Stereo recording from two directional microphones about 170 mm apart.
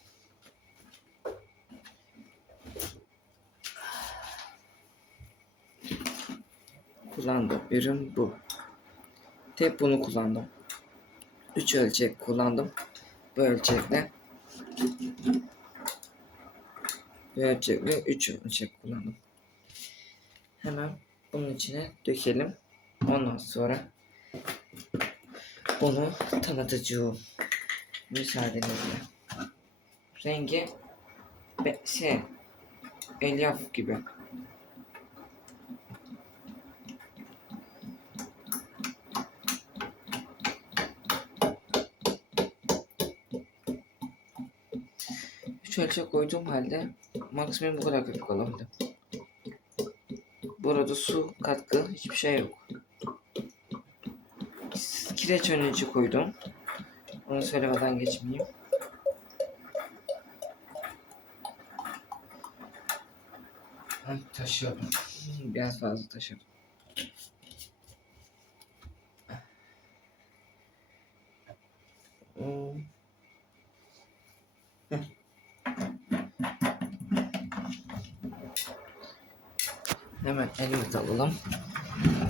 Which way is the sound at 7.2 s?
35° left (ahead or behind).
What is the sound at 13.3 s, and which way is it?
Speech, 50° left (ahead or behind).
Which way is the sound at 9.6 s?
30° left (ahead or behind).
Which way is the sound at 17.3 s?
40° left (ahead or behind).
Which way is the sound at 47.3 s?
50° left (ahead or behind).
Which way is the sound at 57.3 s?
45° left (ahead or behind).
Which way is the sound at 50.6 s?
45° left (ahead or behind).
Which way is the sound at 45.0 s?
50° left (ahead or behind).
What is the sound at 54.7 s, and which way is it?
Speech, 45° left (ahead or behind).